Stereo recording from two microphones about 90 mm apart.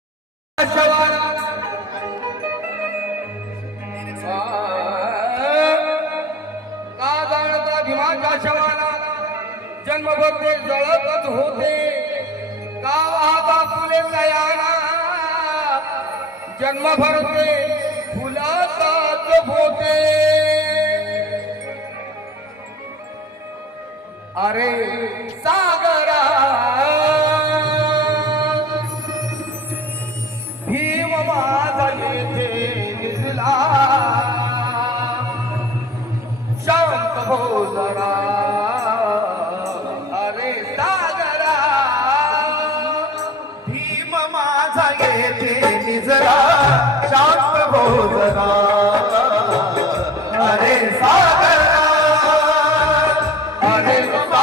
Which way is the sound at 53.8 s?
40° right (ahead or behind).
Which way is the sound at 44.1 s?
40° right (ahead or behind).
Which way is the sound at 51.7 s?
40° right (ahead or behind).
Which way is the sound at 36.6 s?
35° right (ahead or behind).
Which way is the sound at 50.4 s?
40° right (ahead or behind).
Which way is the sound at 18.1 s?
40° right (ahead or behind).